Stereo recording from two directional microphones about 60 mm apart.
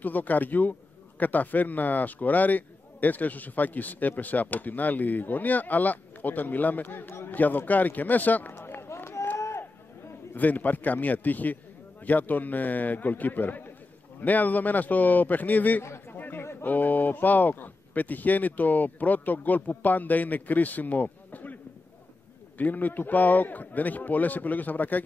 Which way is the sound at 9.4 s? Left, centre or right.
Left.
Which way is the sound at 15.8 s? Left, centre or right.
Left.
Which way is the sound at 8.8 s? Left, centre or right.
Left.